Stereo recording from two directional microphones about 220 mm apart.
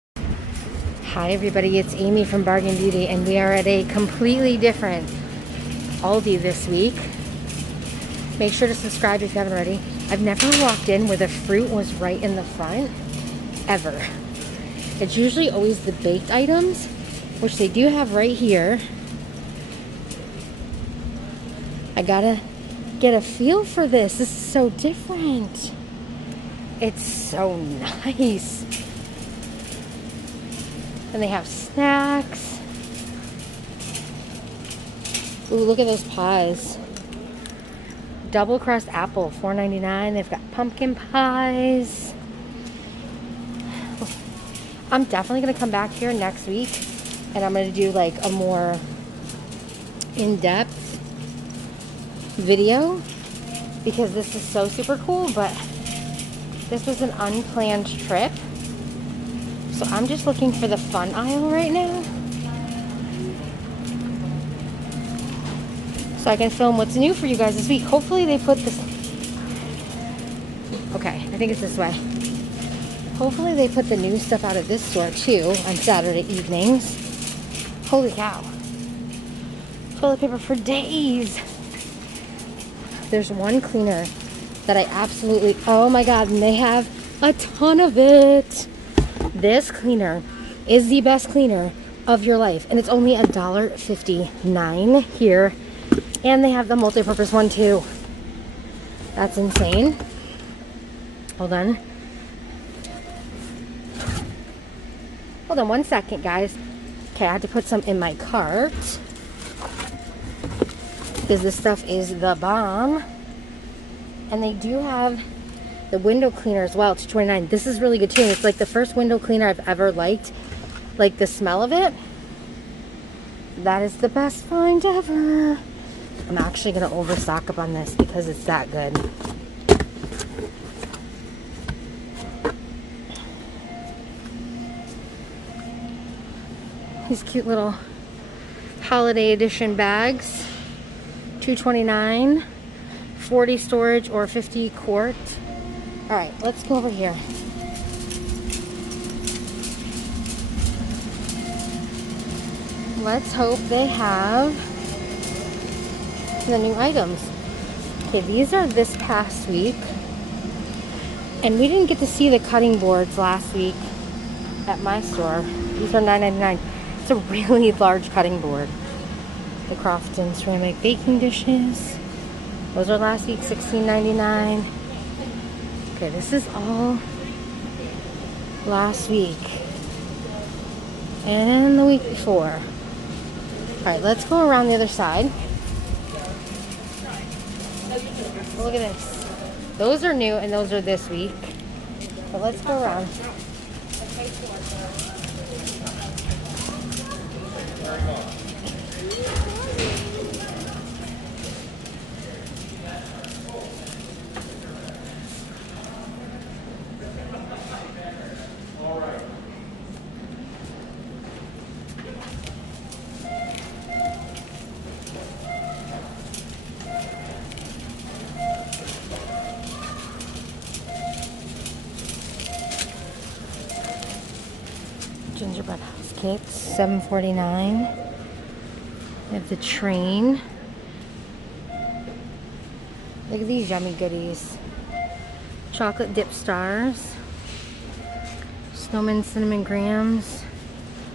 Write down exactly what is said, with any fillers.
Hi everybody, it's Amy from Bargain Beauty, and we are at a completely different Aldi this week. Make sure to subscribe if you haven't already. I've never walked in where the fruit was right in the front, ever. It's usually always the baked items, which they do have right here. I gotta get a feel for this. This is so different. It's so nice. And they have snacks. Ooh, look at those pies. Double crust apple, four ninety-nine. They've got pumpkin pies. I'm definitely gonna come back here next week and I'm gonna do like a more in-depth video because this is so super cool, but this was an unplanned trip. So I'm just looking for the fun aisle right now, so I can film what's new for you guys this week. Hopefully they put this, okay, I think it's this way. Hopefully they put the new stuff out at this store too on Saturday evenings. Holy cow. Toilet paper for days. There's one cleaner that I absolutely, oh my god, and they have a ton of it. This cleaner is the best cleaner of your life, and it's only a dollar fifty-nine here, and they have the multi-purpose one too. That's insane. Hold on. Hold on one second, guys. Okay, I had to put some in my cart because this stuff is the bomb. And they do have the window cleaner as well, two twenty-nine. This is really good too. It's like the first window cleaner I've ever liked. Like the smell of it. That is the best find ever. I'm actually gonna overstock up on this because it's that good. These cute little holiday edition bags. two twenty-nine. forty storage or fifty quart. All right, let's go over here. Let's hope they have the new items. Okay, these are this past week. And we didn't get to see the cutting boards last week at my store. These are nine ninety-nine. It's a really large cutting board. The Crofton ceramic baking dishes. Those are last week, sixteen ninety-nine. Okay, this is all last week. And the week before. Alright, let's go around the other side. Look at this. Those are new and those are this week. But let's go around. Gingerbread house kits, seven forty-nine. We have the train. Look at these yummy goodies. Chocolate dip stars. Snowman cinnamon grams.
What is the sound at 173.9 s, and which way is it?
Speech, 10° left (ahead or behind).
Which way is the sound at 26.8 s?
10° right (ahead or behind).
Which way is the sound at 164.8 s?
10° right (ahead or behind).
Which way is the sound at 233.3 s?
10° right (ahead or behind).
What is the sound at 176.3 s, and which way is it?
A woman's voice, 10° right (ahead or behind).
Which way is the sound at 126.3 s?
15° right (ahead or behind).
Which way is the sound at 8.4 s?
10° right (ahead or behind).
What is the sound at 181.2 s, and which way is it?
A woman's voice, 20° right (ahead or behind).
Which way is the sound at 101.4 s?
10° right (ahead or behind).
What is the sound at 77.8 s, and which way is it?
Speech, 10° right (ahead or behind).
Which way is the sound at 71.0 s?
Centre (ahead or behind).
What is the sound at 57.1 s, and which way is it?
Speech, 5° left (ahead or behind).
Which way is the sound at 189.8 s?
5° left (ahead or behind).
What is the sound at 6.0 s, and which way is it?
Speech, 10° right (ahead or behind).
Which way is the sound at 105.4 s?
10° right (ahead or behind).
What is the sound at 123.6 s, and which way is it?
Speech, 10° right (ahead or behind).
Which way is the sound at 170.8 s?
25° right (ahead or behind).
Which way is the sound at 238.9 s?
Centre (ahead or behind).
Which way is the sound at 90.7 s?
25° right (ahead or behind).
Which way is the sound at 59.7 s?
Centre (ahead or behind).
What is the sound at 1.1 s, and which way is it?
Speech, 5° right (ahead or behind).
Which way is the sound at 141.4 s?
10° right (ahead or behind).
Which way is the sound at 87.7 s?
25° right (ahead or behind).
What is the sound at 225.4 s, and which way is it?
Bird, 10° right (ahead or behind).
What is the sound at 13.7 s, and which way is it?
Speech, 10° right (ahead or behind).